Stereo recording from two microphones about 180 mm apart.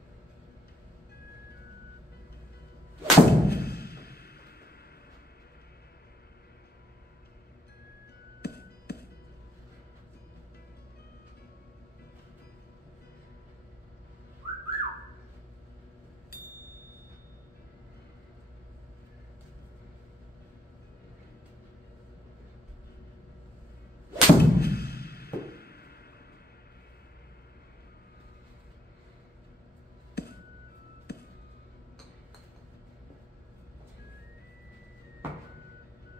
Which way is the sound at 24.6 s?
60° left (ahead or behind).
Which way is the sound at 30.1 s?
60° left (ahead or behind).